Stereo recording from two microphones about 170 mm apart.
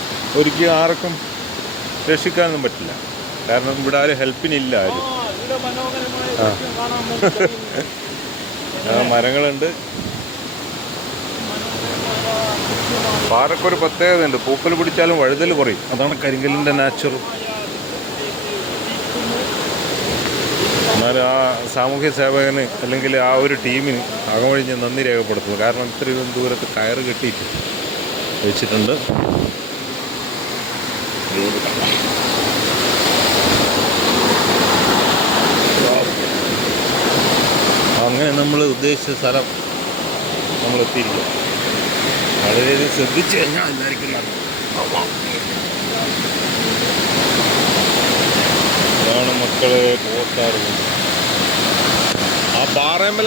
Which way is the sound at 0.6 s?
30° right (ahead or behind).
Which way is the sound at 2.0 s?
90° right.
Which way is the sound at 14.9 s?
80° right.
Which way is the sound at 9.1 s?
90° right.